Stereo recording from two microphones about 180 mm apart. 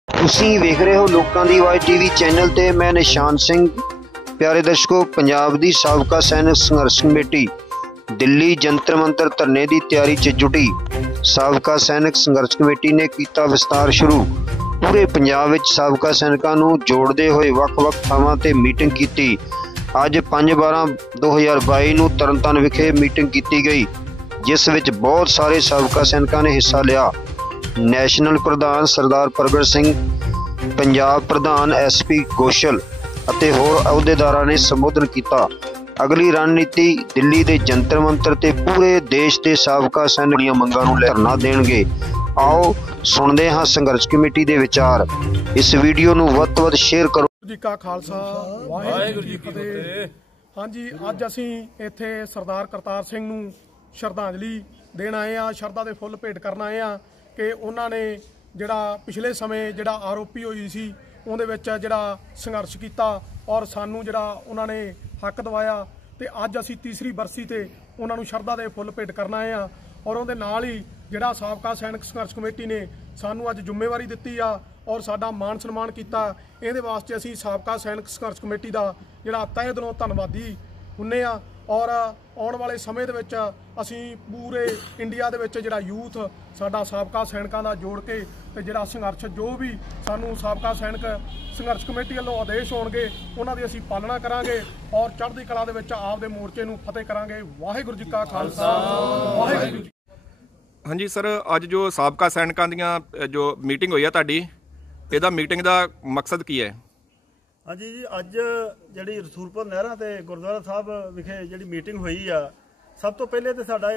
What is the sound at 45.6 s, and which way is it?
A man's voice, centre (ahead or behind).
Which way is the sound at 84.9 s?
Centre (ahead or behind).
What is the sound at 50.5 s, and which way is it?
A man's voice, centre (ahead or behind).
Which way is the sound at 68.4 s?
10° left (ahead or behind).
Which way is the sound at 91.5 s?
10° left (ahead or behind).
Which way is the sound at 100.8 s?
Centre (ahead or behind).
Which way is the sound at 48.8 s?
10° right (ahead or behind).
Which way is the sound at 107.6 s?
10° right (ahead or behind).